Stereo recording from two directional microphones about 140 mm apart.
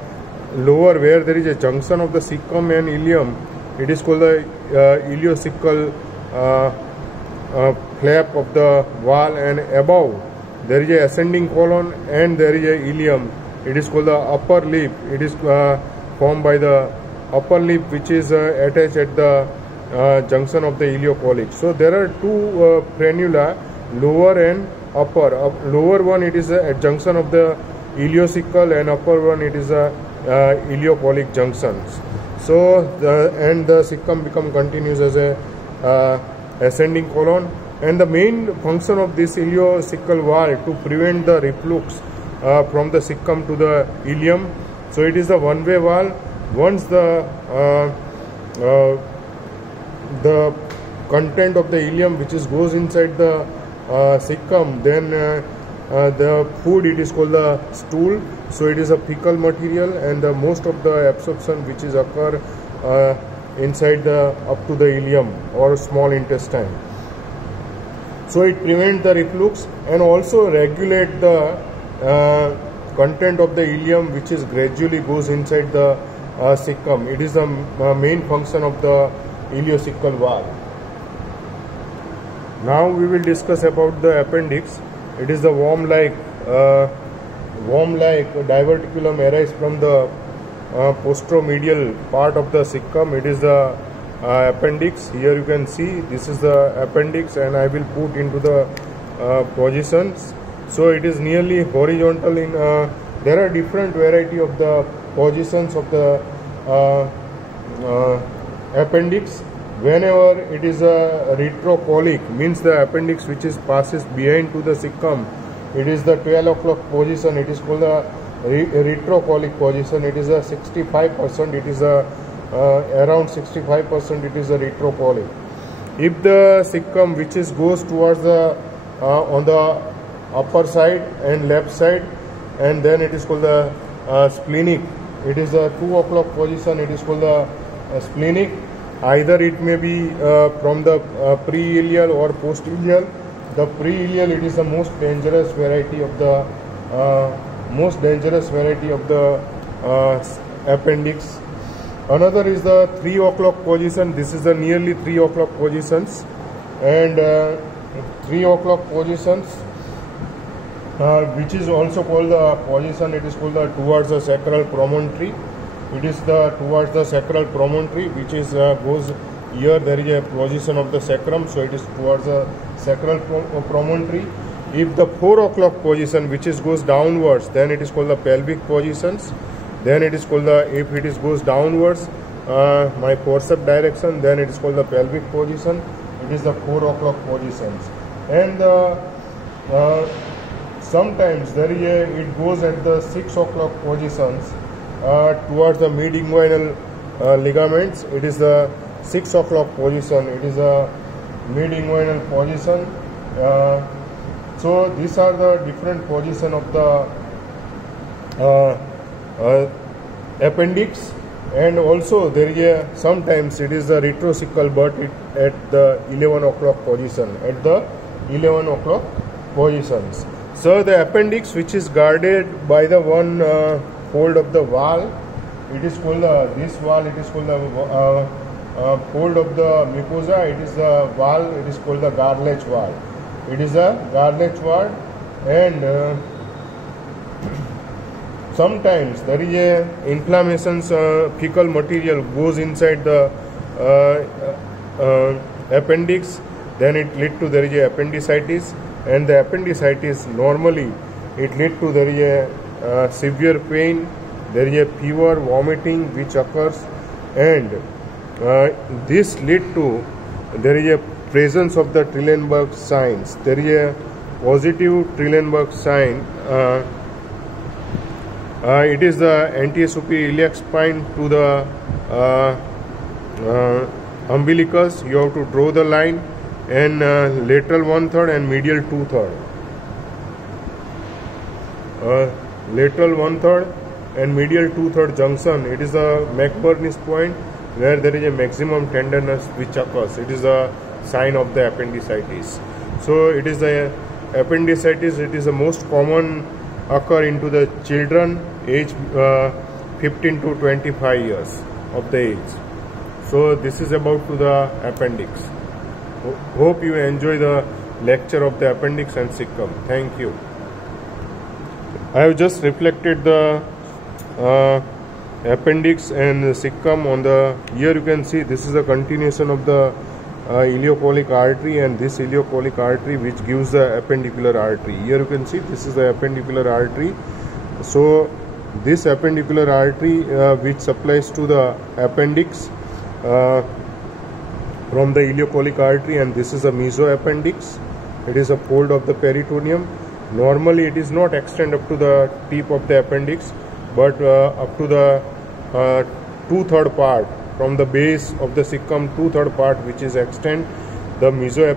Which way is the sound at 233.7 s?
45° right (ahead or behind).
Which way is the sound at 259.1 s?
Centre (ahead or behind).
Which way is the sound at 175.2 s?
10° right (ahead or behind).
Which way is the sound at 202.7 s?
65° right (ahead or behind).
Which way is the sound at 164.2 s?
35° right (ahead or behind).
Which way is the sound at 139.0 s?
20° right (ahead or behind).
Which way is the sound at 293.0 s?
5° left (ahead or behind).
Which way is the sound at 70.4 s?
25° right (ahead or behind).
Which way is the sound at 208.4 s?
30° right (ahead or behind).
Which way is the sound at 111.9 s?
25° right (ahead or behind).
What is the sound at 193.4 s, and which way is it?
Speech, 45° right (ahead or behind).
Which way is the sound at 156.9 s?
40° right (ahead or behind).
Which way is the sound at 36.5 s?
15° right (ahead or behind).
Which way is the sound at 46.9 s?
15° right (ahead or behind).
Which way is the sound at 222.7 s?
20° right (ahead or behind).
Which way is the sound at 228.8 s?
55° right (ahead or behind).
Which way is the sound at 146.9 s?
40° right (ahead or behind).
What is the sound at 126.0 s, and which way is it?
Speech, 15° right (ahead or behind).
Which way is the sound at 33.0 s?
20° right (ahead or behind).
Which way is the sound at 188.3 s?
60° right (ahead or behind).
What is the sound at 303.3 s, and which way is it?
Speech, 10° left (ahead or behind).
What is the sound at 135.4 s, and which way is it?
Speech, 35° right (ahead or behind).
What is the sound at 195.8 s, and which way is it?
Speech, 25° right (ahead or behind).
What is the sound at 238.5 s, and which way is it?
Speech, 45° right (ahead or behind).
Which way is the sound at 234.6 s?
45° right (ahead or behind).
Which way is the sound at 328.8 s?
25° right (ahead or behind).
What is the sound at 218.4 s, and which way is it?
A man's voice, 35° right (ahead or behind).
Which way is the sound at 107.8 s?
25° right (ahead or behind).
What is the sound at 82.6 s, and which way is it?
A man's voice, 20° right (ahead or behind).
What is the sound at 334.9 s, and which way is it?
Speech, 20° right (ahead or behind).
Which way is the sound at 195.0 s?
55° right (ahead or behind).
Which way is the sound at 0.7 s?
15° right (ahead or behind).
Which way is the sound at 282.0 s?
20° right (ahead or behind).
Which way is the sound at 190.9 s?
60° right (ahead or behind).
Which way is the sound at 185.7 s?
35° right (ahead or behind).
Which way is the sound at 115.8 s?
30° right (ahead or behind).